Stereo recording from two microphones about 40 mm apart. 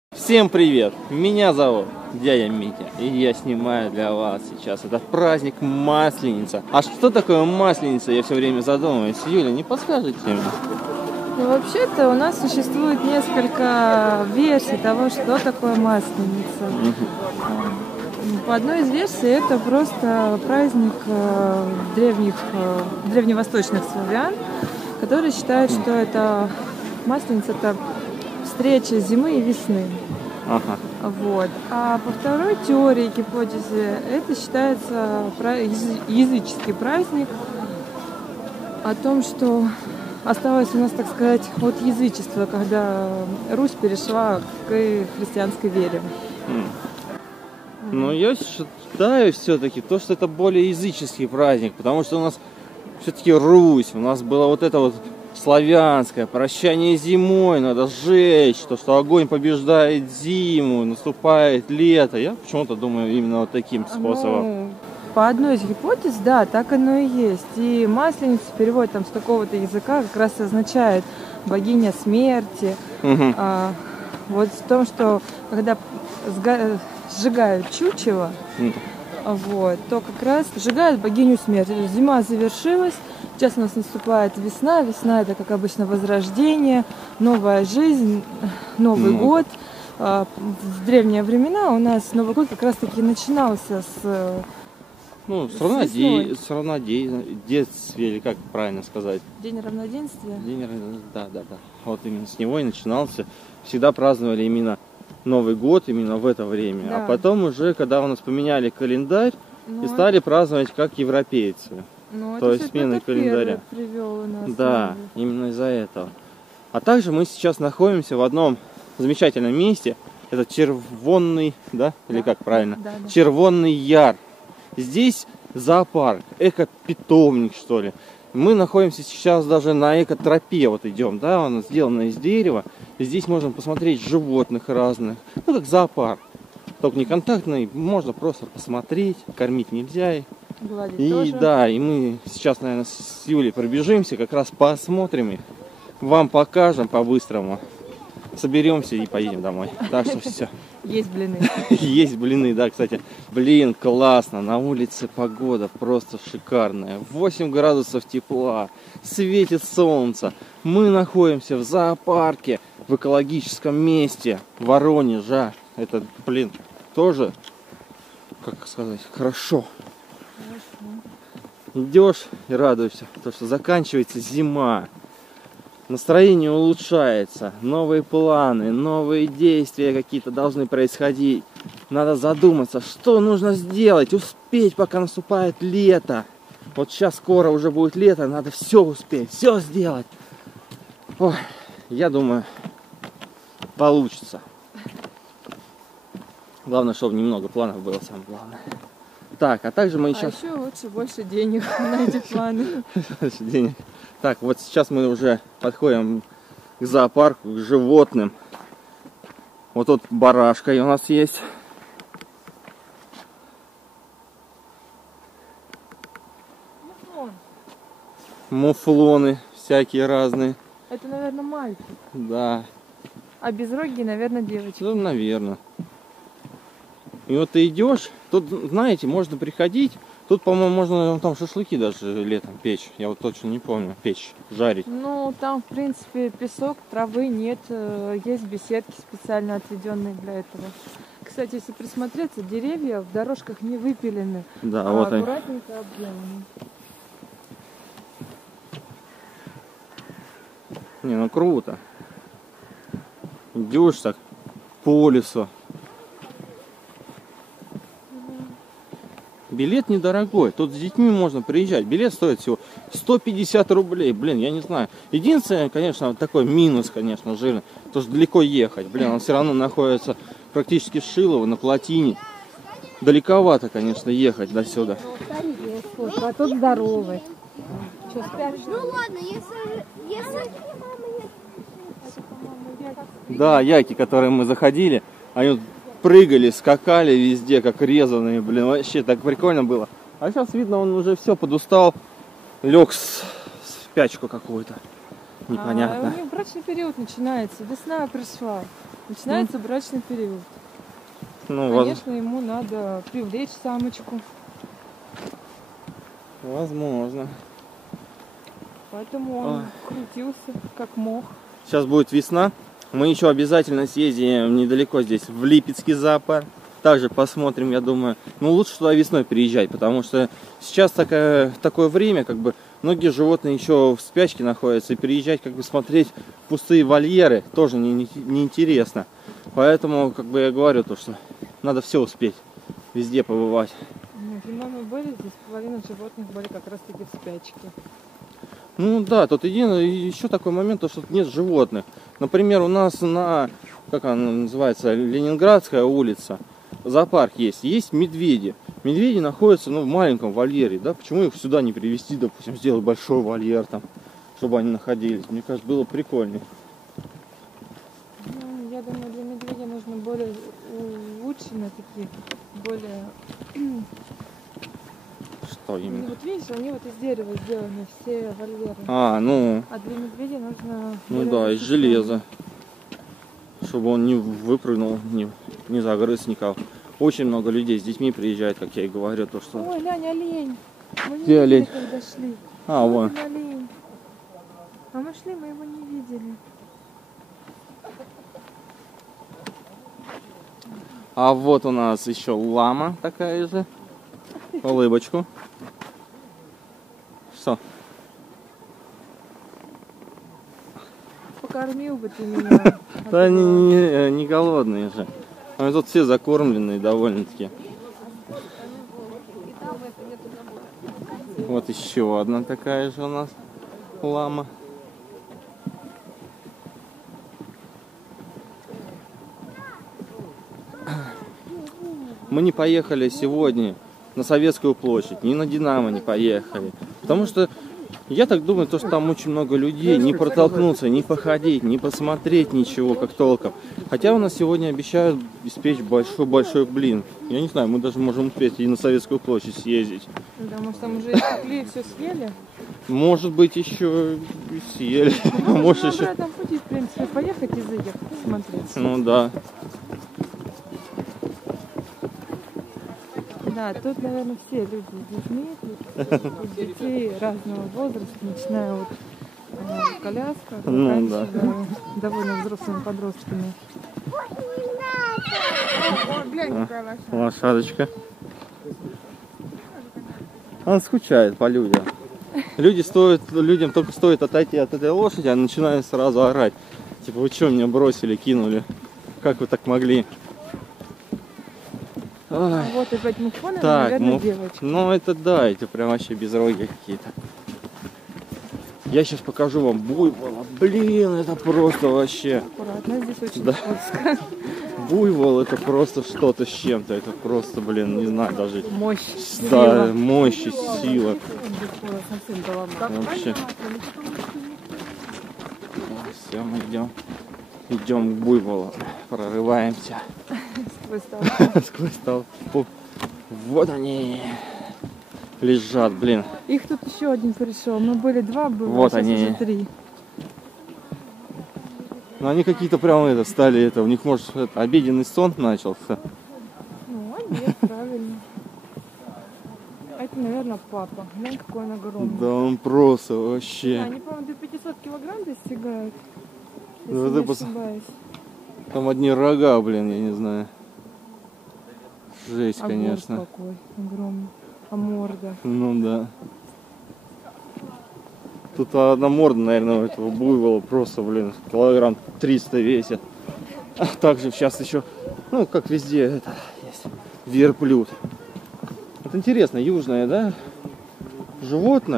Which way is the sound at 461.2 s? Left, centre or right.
Centre.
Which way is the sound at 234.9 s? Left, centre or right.
Centre.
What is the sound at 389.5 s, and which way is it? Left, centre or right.
Boat, left.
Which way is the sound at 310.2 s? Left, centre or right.
Left.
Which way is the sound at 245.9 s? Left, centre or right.
Right.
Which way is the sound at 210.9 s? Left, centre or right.
Right.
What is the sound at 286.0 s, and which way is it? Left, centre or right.
Speech, centre.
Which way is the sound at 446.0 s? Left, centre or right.
Centre.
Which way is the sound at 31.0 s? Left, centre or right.
Centre.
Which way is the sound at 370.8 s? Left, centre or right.
Centre.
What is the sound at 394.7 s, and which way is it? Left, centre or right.
Speech, centre.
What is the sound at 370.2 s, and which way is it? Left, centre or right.
Speech, left.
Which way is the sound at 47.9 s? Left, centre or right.
Left.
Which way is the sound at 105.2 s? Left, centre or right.
Left.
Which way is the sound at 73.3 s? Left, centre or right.
Centre.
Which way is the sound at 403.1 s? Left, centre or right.
Right.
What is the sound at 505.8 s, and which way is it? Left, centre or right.
Run, centre.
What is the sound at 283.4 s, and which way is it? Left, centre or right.
Speech, left.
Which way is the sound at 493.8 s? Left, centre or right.
Centre.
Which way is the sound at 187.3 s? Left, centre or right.
Centre.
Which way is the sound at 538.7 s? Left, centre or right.
Centre.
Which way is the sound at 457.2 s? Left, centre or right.
Left.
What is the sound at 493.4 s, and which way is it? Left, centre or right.
Speech, centre.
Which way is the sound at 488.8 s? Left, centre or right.
Centre.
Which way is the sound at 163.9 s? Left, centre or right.
Centre.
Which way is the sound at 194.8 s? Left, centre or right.
Centre.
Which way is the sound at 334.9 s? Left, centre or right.
Left.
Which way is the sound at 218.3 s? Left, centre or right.
Centre.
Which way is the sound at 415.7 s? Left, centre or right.
Left.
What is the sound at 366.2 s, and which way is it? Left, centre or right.
Speech, centre.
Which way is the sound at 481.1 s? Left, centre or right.
Centre.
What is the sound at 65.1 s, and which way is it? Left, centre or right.
Speech, centre.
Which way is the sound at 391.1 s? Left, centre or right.
Centre.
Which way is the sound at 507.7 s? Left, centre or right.
Centre.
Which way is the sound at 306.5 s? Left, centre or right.
Centre.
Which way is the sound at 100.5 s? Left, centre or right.
Centre.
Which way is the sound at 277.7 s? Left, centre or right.
Left.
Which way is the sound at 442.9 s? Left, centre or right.
Left.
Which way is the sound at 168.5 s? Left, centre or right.
Centre.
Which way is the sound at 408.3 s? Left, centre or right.
Centre.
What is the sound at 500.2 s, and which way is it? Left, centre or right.
Speech, left.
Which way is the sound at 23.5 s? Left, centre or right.
Centre.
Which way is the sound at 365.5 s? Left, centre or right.
Centre.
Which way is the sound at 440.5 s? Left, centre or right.
Centre.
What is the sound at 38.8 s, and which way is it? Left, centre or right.
Speech, centre.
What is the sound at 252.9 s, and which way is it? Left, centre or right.
Heart sounds, centre.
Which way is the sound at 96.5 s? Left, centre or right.
Left.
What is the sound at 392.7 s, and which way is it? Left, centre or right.
Speech, right.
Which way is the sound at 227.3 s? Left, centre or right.
Centre.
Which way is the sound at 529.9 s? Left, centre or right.
Left.